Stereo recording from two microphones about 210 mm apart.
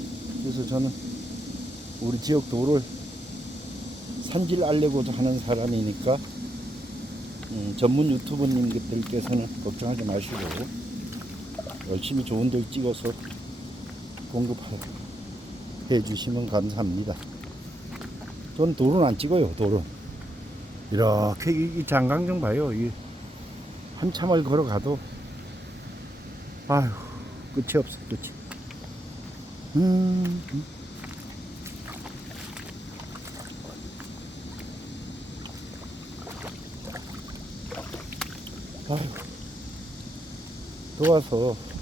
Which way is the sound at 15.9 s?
20° right (ahead or behind).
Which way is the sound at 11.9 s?
30° right (ahead or behind).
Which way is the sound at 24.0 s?
20° right (ahead or behind).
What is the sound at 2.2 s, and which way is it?
Speech, 15° right (ahead or behind).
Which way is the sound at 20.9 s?
20° right (ahead or behind).